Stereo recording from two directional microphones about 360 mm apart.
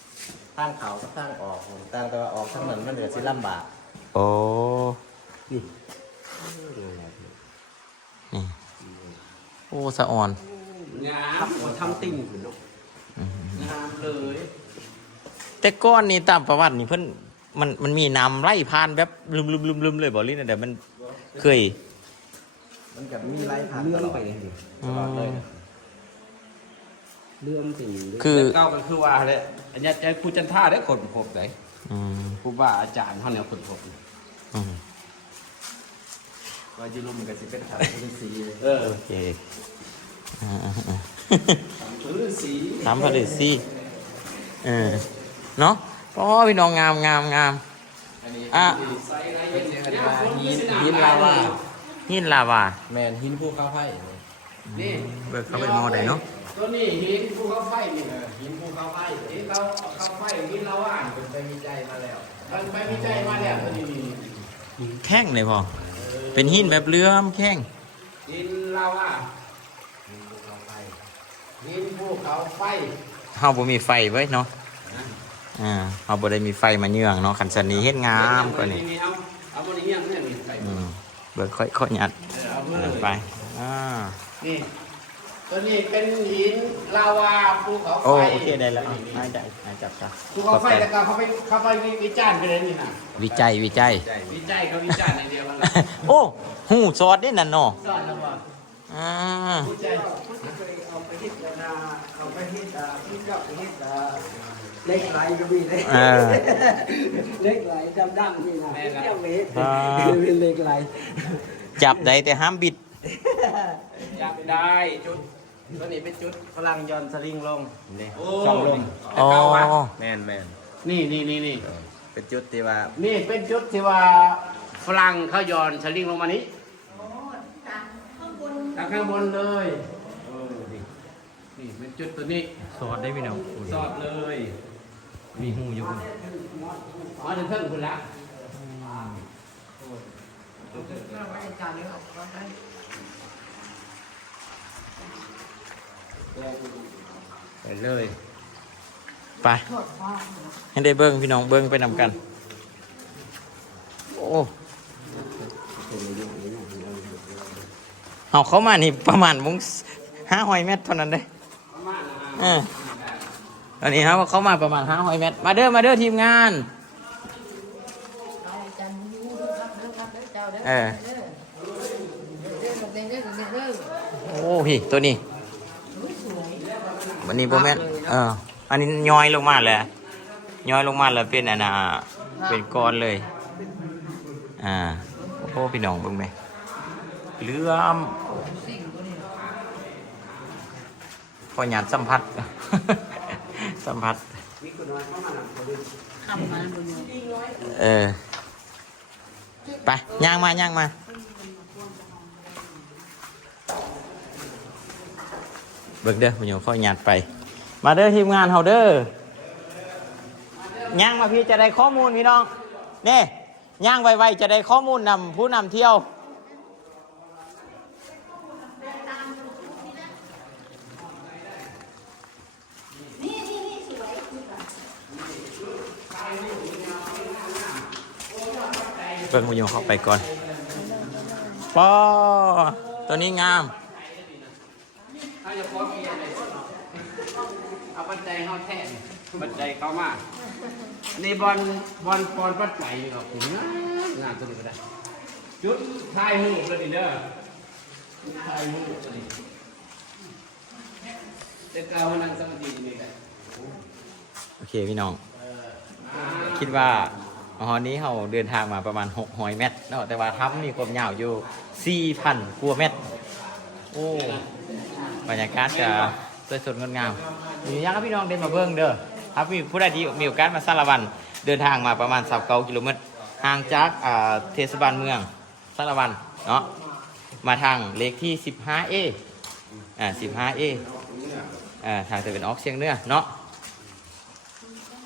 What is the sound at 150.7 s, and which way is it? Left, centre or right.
A man's voice, left.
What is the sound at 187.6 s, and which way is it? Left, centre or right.
A man's voice, centre.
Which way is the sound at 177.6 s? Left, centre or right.
Centre.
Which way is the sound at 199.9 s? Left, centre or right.
Centre.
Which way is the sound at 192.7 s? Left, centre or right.
Centre.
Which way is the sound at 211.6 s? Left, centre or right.
Left.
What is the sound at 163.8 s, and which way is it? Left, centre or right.
Speech, centre.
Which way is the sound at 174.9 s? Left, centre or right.
Centre.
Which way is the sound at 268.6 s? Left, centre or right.
Centre.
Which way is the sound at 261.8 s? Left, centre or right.
Centre.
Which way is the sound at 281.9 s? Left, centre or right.
Centre.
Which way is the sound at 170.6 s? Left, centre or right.
Centre.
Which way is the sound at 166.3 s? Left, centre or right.
Centre.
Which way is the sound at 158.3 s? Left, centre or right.
Centre.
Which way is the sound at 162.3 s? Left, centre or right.
Centre.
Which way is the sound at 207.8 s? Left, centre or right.
Centre.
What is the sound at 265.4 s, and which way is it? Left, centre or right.
A man's voice, centre.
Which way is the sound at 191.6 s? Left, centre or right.
Centre.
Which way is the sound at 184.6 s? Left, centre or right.
Centre.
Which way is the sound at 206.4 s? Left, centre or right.
Left.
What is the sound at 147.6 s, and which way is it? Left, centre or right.
Speech, left.